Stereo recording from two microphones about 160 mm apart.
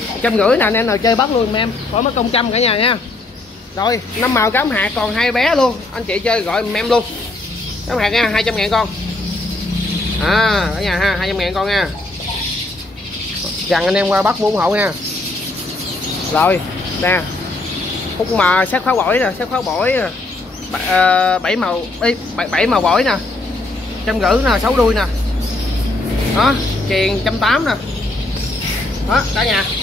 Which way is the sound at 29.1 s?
Centre (ahead or behind).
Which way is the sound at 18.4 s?
10° left (ahead or behind).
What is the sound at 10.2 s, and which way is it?
Speech, centre (ahead or behind).